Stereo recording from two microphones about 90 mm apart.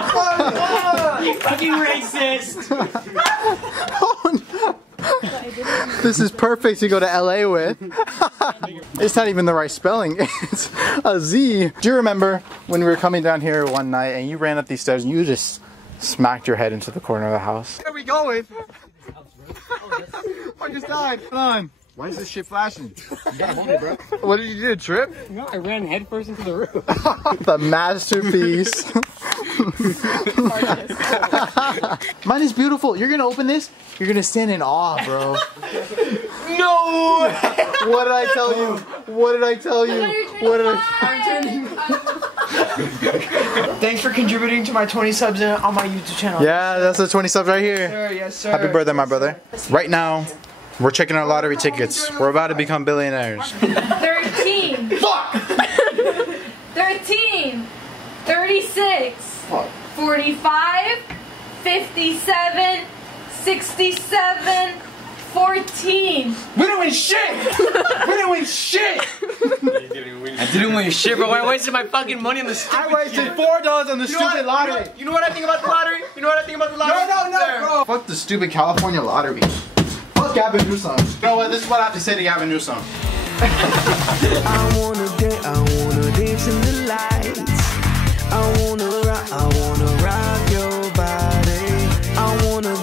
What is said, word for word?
You fucking racist! Oh, no. This is perfect to go to L A with. It's not even the right spelling. It's a Z. Do you remember when we were coming down here one night and you ran up these stairs and you just smacked your head into the corner of the house? Where are we going? I just died. Come on. Why is this shit flashing? You gotta hold it, bro. What did you do? Trip? No, I ran headfirst into the roof. The masterpiece. Mine is beautiful. You're gonna open this? You're gonna stand in awe, bro. No! What did I tell you? What did I tell you? What did I? I'm turning. Thanks for contributing to my twenty subs on my YouTube channel. Yeah, that's the twenty subs right here. Yes, sir. Yes, sir. Happy birthday, my brother. Right now, we're checking our lottery tickets. We're about to become billionaires. Thirteen. Fuck. Thirteen. Thirty-six. Fuck. Forty-five. Fifty-seven. Sixty-seven. Fourteen. We didn't win shit! We didn't win shit! I didn't win shit, bro. I wasted my fucking money on the stupid I wasted shit. four dollars on the you stupid lottery. You know, you know what I think about the lottery? You know what I think about the lottery? No, no, no, there. Bro. Fuck the stupid California lottery. Fuck Gavin Newsom. You know what? This is what I have to say to Gavin Newsom. I wanna dance, I wanna dance in the lights. I wanna rock, I wanna rock your body. I wanna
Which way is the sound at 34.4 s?
45° left (ahead or behind).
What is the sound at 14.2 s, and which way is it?
Speech, 10° right (ahead or behind).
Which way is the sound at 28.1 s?
45° left (ahead or behind).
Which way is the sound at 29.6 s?
15° left (ahead or behind).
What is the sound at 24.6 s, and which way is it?
Speech, 20° left (ahead or behind).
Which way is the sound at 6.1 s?
Centre (ahead or behind).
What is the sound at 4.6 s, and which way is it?
Wail, 55° left (ahead or behind).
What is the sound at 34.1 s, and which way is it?
Speech, 25° left (ahead or behind).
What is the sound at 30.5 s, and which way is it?
Speech, 35° left (ahead or behind).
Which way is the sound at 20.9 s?
30° left (ahead or behind).